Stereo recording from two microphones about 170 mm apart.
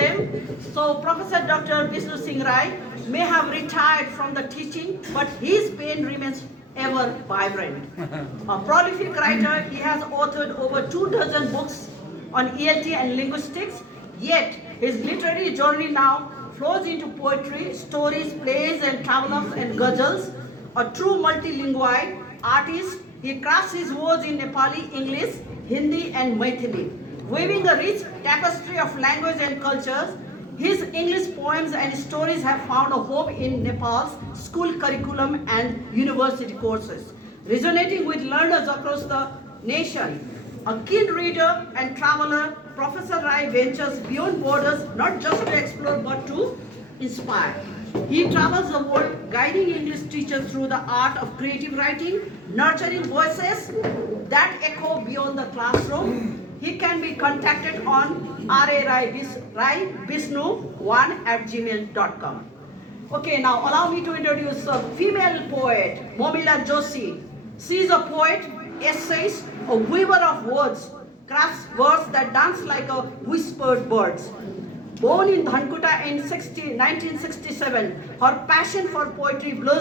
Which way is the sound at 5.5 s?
15° left (ahead or behind).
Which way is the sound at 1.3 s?
15° left (ahead or behind).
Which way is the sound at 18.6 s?
20° left (ahead or behind).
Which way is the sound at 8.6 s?
15° left (ahead or behind).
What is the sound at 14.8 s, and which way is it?
A man's voice, 15° left (ahead or behind).